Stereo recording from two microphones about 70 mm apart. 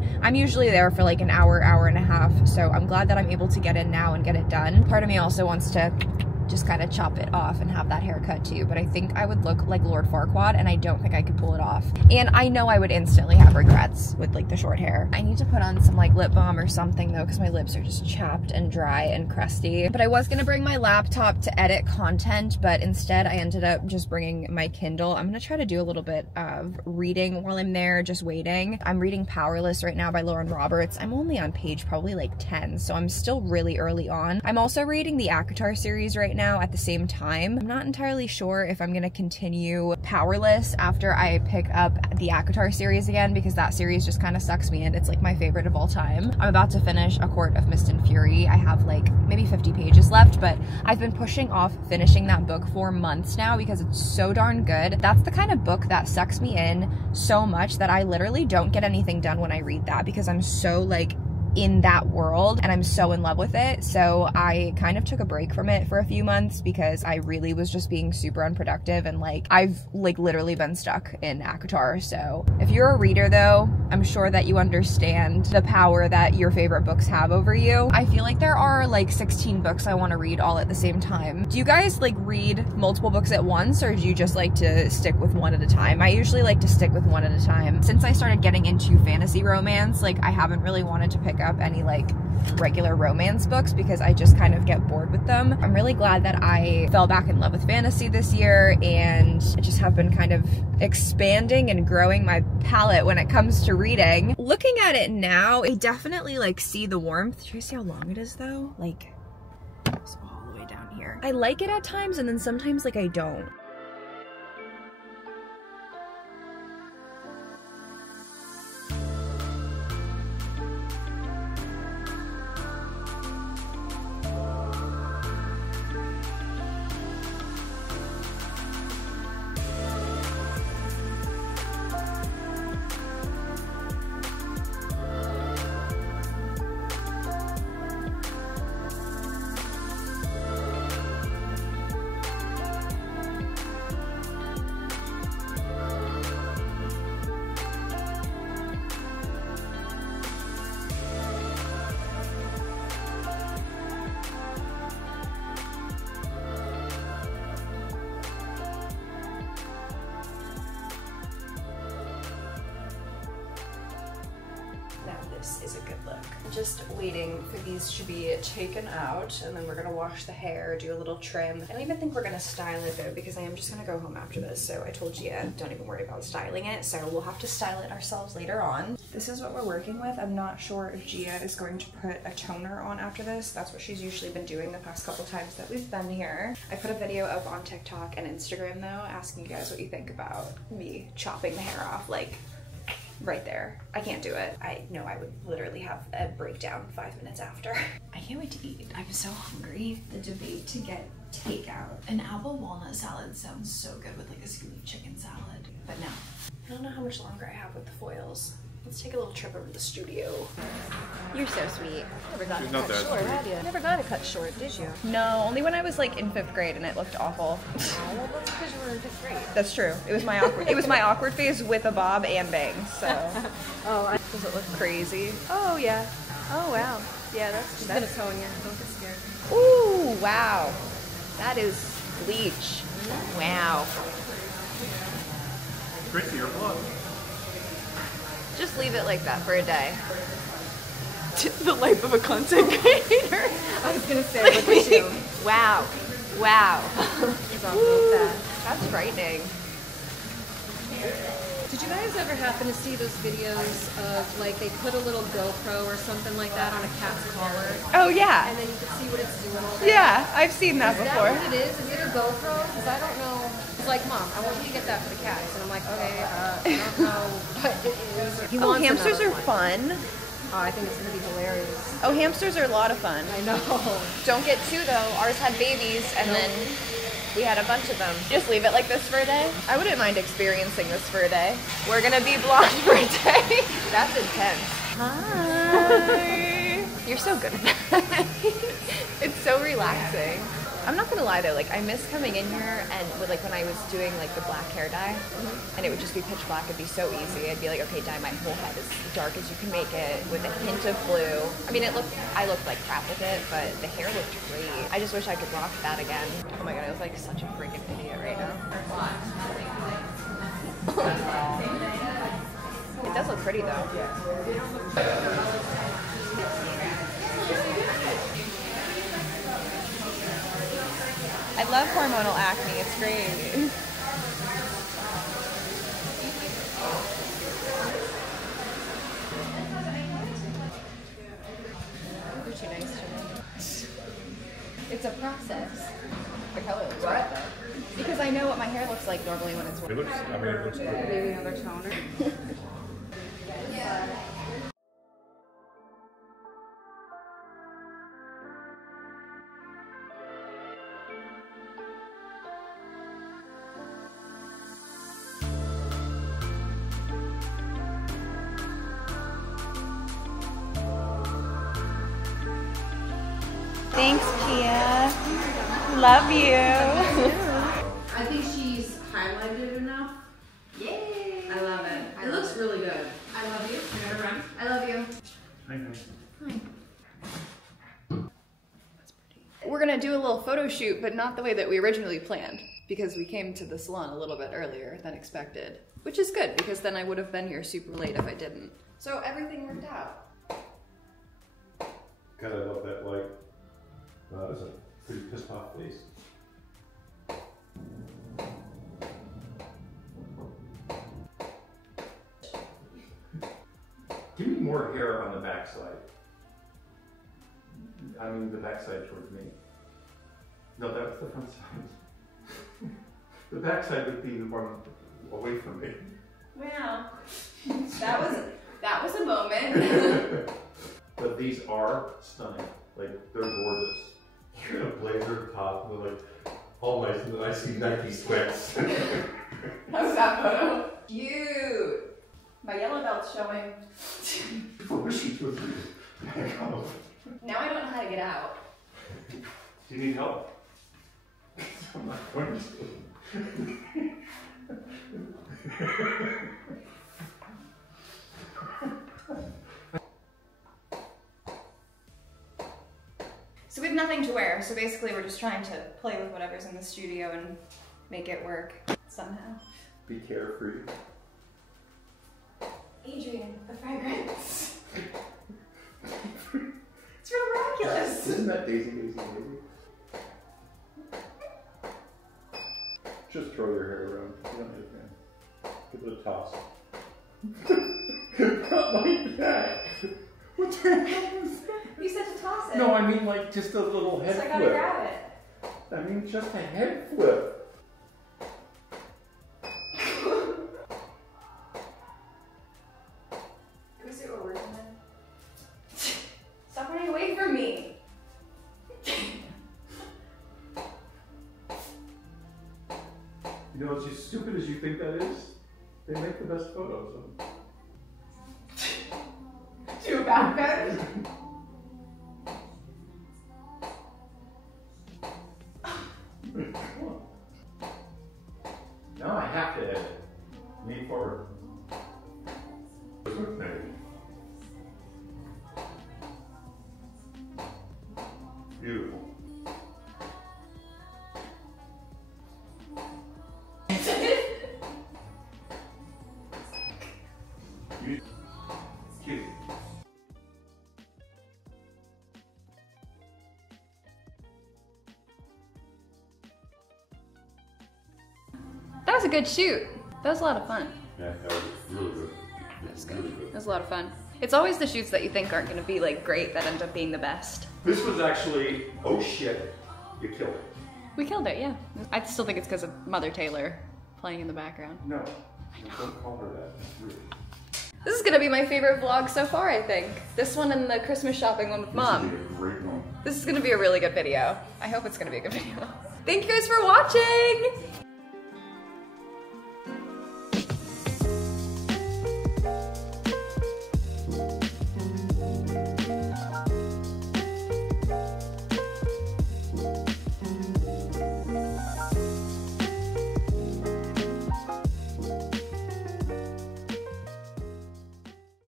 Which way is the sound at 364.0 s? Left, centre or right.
Centre.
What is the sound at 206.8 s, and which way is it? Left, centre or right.
Speech, centre.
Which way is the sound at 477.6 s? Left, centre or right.
Right.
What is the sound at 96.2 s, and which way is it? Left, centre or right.
Speech, centre.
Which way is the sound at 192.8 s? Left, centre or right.
Centre.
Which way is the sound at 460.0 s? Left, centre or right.
Right.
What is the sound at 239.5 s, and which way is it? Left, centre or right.
Speech, centre.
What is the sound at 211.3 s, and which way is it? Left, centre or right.
Speech, centre.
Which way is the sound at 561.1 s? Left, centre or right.
Centre.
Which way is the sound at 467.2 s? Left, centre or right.
Centre.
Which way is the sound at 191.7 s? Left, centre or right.
Centre.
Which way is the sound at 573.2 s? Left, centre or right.
Centre.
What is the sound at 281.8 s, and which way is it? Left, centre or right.
Speech, centre.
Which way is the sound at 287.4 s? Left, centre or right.
Centre.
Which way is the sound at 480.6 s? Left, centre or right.
Right.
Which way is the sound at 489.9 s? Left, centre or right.
Centre.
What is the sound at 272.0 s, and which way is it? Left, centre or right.
Speech, centre.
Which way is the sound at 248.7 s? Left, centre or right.
Centre.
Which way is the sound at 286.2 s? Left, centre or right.
Centre.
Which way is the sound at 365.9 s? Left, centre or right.
Centre.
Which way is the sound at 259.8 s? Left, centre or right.
Centre.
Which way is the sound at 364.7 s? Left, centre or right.
Left.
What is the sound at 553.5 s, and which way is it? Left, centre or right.
A woman's voice, centre.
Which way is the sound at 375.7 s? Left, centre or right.
Centre.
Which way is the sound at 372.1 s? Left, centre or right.
Centre.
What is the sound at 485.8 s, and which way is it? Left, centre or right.
Speech, right.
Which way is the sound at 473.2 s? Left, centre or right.
Right.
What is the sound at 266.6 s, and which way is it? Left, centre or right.
Speech, centre.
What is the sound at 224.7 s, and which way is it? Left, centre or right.
A woman's voice, centre.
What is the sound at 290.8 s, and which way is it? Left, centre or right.
Speech, centre.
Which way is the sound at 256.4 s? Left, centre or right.
Centre.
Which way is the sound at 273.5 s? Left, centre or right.
Centre.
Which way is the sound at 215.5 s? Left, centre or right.
Centre.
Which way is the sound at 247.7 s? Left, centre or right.
Centre.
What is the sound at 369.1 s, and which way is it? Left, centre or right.
Music, right.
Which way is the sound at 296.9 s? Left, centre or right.
Centre.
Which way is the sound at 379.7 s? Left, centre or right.
Centre.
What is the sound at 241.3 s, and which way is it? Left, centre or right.
Speech, centre.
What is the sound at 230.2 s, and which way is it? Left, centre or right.
A woman's voice, centre.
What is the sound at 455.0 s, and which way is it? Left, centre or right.
Speech, centre.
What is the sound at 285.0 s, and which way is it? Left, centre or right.
Speech, right.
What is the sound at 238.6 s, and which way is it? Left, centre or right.
A woman's voice, centre.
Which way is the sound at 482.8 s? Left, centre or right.
Right.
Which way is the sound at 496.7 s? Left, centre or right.
Centre.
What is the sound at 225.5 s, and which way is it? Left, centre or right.
A woman's voice, right.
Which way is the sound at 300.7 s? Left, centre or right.
Centre.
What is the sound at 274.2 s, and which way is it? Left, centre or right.
Speech, centre.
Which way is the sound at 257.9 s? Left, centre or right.
Centre.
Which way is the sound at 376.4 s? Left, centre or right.
Centre.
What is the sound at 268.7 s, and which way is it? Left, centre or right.
Speech, centre.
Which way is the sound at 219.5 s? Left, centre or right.
Centre.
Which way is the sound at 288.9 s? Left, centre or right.
Centre.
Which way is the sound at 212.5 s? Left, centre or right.
Left.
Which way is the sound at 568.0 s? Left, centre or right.
Centre.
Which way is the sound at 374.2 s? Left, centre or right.
Right.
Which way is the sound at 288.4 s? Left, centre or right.
Centre.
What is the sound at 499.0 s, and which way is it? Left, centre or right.
Music, centre.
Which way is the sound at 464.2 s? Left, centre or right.
Centre.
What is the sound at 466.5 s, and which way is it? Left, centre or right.
Speech, right.